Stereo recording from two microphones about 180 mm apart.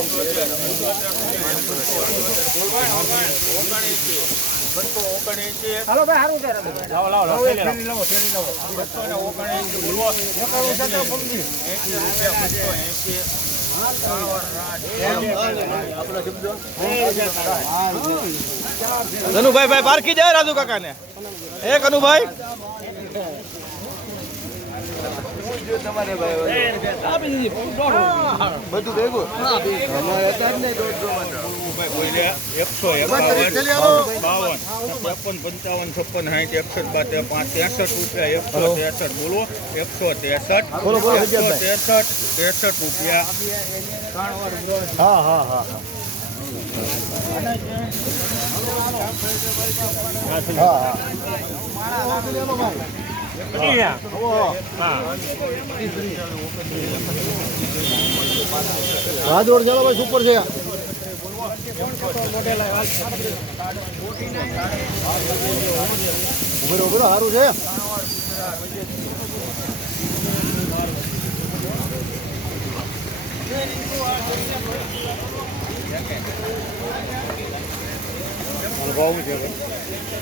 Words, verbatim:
હાલો ભાઈ હારું છે લાવો લાવો લાવો થેલી લાવો થેલી લાવો બસો ને ઓગણએંસી બોલો નકારું છે તો પંગી એંસી રૂપિયા બસો એંસી આપણા શબ્દ ધનુભાઈ ભાઈ પારખી જાય રાજુ કાકા ને એ કનુભાઈ તમારે ભાઈ બધું ભેગું અમારે હતા જ નહીં દોઢસો એકસો એકાવન બાવન છપ્પન પંચાવન છપ્પન સાઠ એકસઠ બાદ પાંચ ત્રેસઠ રૂપિયા એકસો ત્રેસઠ બોલો એકસો ત્રેસઠ એકસો ત્રેસઠ ત્રેસઠ રૂપિયા હા હા હા રાજોડ ચાલો ભાઈ સુપર છે ઉભરો ઉભરો સારું છે ભાવ છે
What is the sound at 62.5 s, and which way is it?
Speech, 35° left (ahead or behind).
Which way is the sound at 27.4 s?
40° left (ahead or behind).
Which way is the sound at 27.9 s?
30° right (ahead or behind).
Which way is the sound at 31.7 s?
50° left (ahead or behind).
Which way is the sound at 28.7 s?
15° left (ahead or behind).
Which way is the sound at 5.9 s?
60° right (ahead or behind).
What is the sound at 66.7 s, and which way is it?
Speech, 45° right (ahead or behind).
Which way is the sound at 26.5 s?
50° right (ahead or behind).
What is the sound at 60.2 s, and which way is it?
Speech, 35° right (ahead or behind).